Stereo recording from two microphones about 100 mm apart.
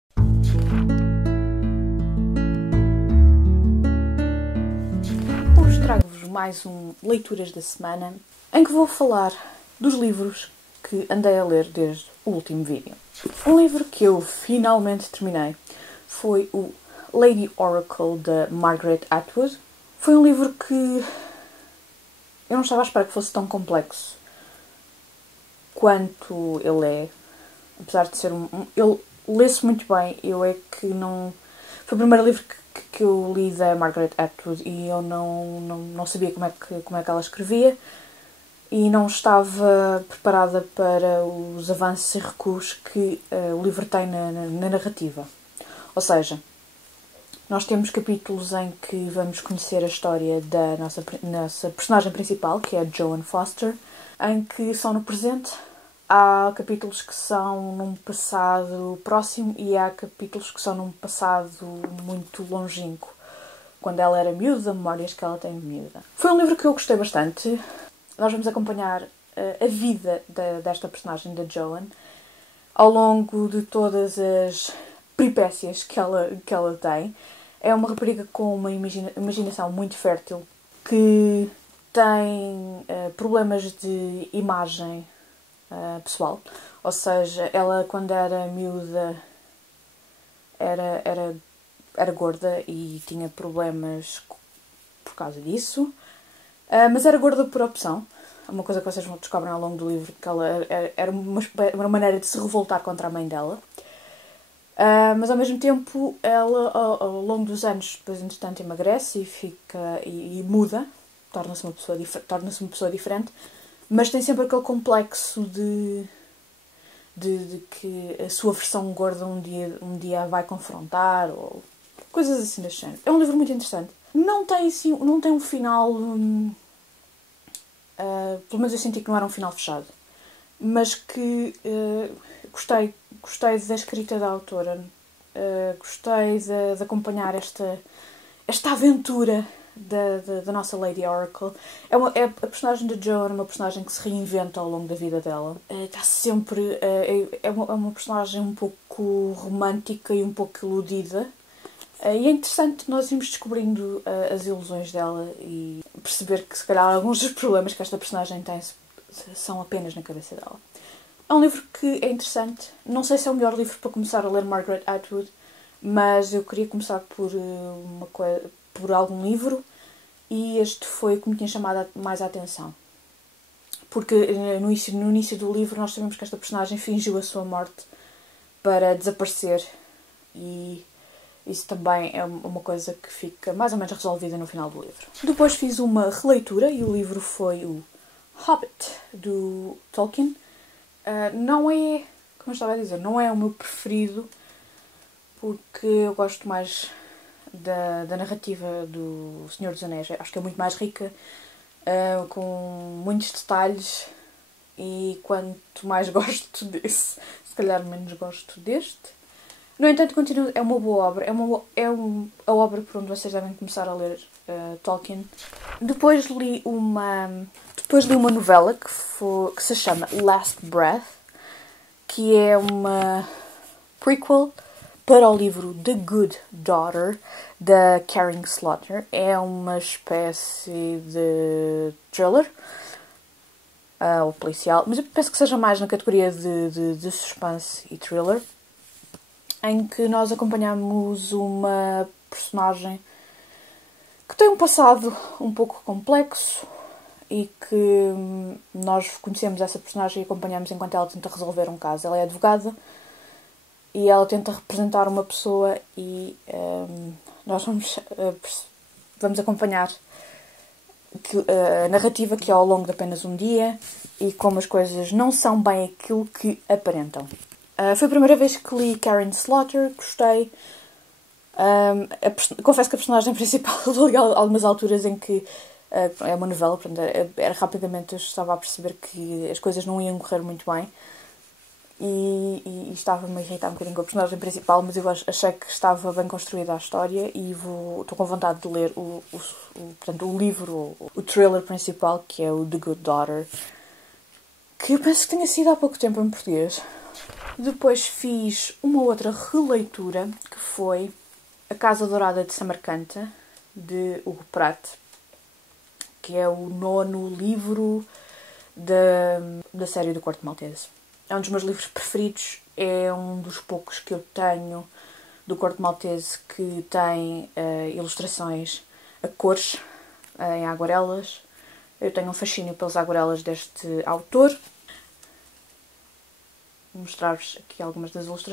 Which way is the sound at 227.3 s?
35° left (ahead or behind).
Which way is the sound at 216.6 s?
30° left (ahead or behind).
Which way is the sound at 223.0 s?
45° left (ahead or behind).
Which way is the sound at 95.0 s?
35° left (ahead or behind).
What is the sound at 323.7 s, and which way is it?
Speech, 30° left (ahead or behind).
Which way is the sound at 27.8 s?
25° left (ahead or behind).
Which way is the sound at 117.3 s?
35° left (ahead or behind).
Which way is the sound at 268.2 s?
15° left (ahead or behind).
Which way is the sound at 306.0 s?
20° left (ahead or behind).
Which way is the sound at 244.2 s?
25° left (ahead or behind).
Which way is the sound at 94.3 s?
30° left (ahead or behind).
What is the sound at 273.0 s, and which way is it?
Speech, 55° left (ahead or behind).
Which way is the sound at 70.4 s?
30° left (ahead or behind).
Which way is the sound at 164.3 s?
40° left (ahead or behind).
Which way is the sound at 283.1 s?
25° left (ahead or behind).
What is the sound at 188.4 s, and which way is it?
Speech, 30° left (ahead or behind).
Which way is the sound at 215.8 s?
15° left (ahead or behind).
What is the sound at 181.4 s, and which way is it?
Speech, 40° left (ahead or behind).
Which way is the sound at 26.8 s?
40° left (ahead or behind).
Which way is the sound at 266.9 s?
30° left (ahead or behind).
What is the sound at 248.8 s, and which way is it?
Speech, 25° left (ahead or behind).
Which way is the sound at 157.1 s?
35° left (ahead or behind).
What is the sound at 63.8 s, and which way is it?
Speech, 30° left (ahead or behind).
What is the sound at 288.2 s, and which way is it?
Speech, 25° left (ahead or behind).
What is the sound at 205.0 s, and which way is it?
Speech, 35° left (ahead or behind).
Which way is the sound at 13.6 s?
20° left (ahead or behind).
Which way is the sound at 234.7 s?
35° left (ahead or behind).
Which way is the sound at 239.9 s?
20° left (ahead or behind).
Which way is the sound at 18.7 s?
35° left (ahead or behind).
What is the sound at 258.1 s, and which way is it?
Speech, 45° left (ahead or behind).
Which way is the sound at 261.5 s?
40° left (ahead or behind).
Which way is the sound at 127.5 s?
30° left (ahead or behind).